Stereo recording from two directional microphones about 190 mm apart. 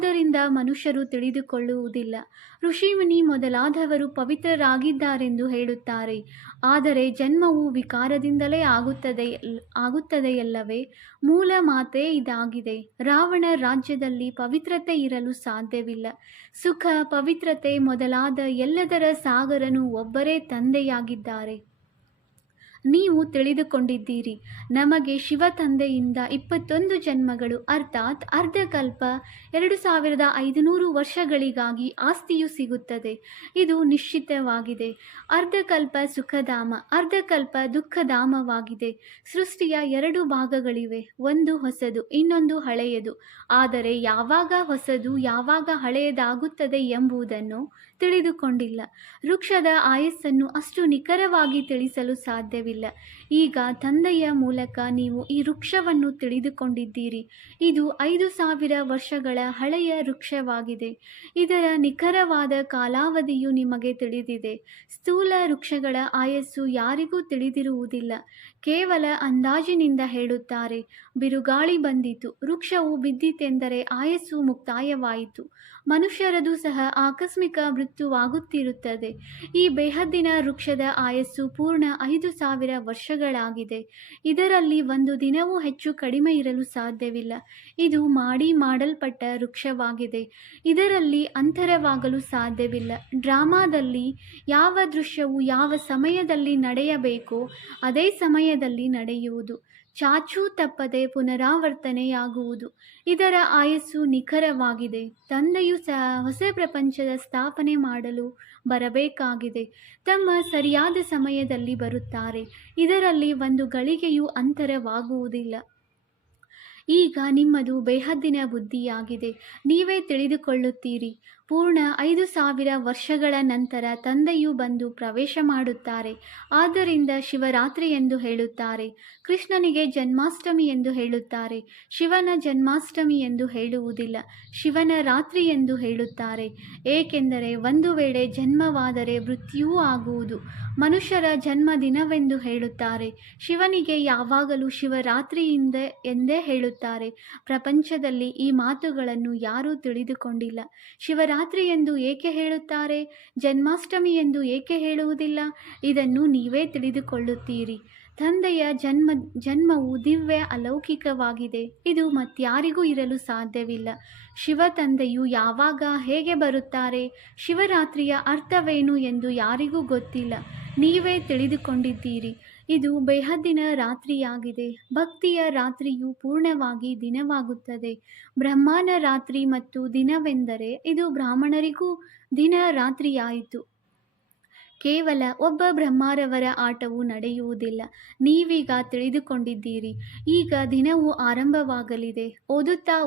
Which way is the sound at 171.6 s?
45° right (ahead or behind).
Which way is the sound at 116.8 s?
45° right (ahead or behind).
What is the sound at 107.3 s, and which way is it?
A woman's voice, 45° right (ahead or behind).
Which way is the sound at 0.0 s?
45° right (ahead or behind).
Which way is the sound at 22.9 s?
45° right (ahead or behind).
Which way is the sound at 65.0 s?
45° right (ahead or behind).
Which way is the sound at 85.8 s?
45° right (ahead or behind).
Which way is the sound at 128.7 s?
45° right (ahead or behind).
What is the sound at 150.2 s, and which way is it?
A woman's voice, 45° right (ahead or behind).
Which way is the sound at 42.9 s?
45° right (ahead or behind).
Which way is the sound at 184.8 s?
45° right (ahead or behind).